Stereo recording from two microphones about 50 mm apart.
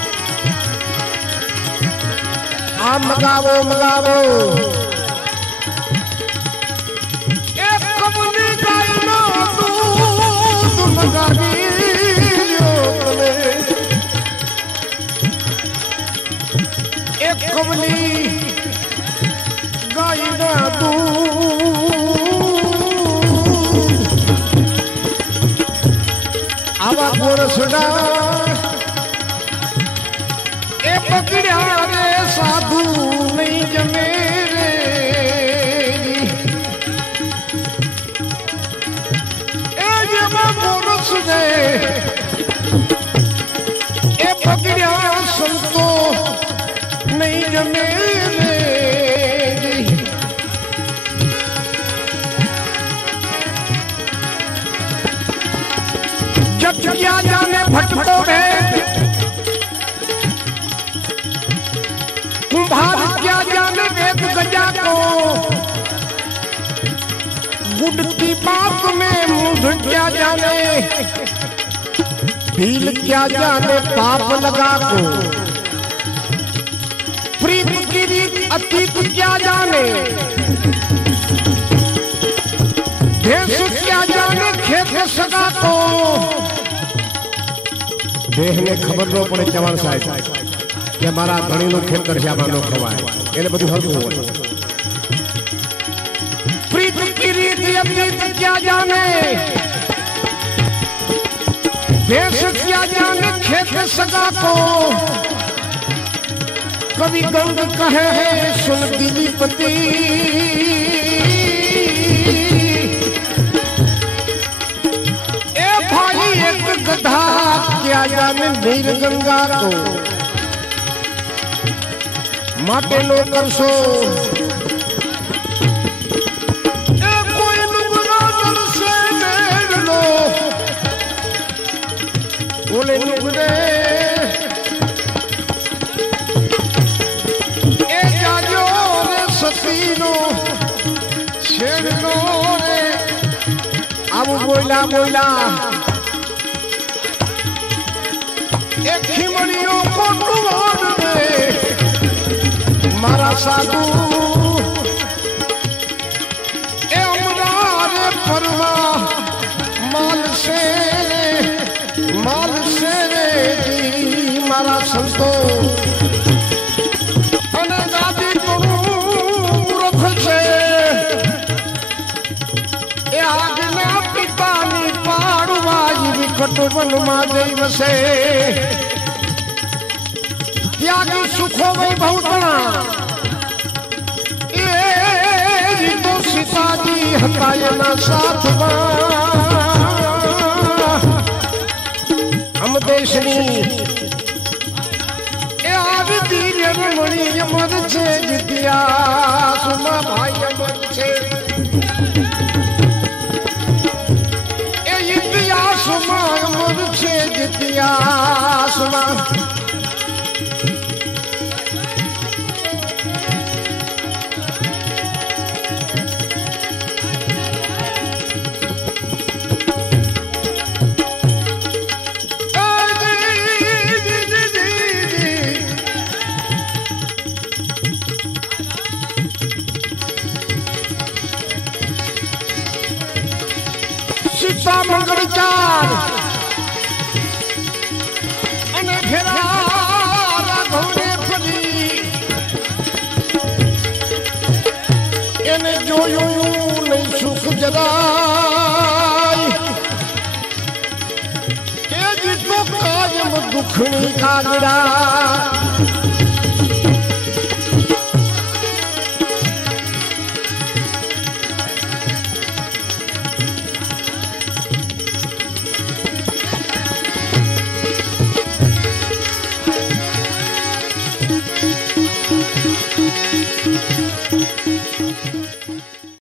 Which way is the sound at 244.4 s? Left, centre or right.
Left.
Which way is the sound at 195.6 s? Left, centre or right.
Left.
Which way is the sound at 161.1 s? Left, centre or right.
Left.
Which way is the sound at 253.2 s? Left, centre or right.
Left.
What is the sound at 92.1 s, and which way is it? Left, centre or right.
Speech, left.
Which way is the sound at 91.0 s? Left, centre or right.
Left.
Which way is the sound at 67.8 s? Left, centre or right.
Left.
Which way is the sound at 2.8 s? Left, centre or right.
Left.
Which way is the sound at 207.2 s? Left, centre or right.
Left.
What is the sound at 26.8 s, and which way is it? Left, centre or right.
Music, left.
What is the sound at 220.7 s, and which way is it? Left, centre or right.
Music, left.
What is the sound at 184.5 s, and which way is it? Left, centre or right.
Music, left.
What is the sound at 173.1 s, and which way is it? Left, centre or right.
Music, left.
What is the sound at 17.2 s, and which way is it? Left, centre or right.
Music, left.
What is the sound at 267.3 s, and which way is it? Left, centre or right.
Music, left.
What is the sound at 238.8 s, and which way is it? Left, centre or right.
Music, left.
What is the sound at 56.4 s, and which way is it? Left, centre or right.
Music, left.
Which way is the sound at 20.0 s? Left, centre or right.
Left.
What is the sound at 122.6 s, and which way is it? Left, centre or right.
Music, left.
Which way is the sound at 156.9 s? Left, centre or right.
Left.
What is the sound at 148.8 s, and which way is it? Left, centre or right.
Music, left.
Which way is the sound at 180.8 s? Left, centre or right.
Left.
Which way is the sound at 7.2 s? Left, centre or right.
Left.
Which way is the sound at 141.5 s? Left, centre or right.
Left.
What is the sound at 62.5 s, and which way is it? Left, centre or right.
Music, left.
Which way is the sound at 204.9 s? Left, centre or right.
Left.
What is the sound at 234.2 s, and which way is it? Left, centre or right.
Music, left.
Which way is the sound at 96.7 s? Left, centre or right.
Left.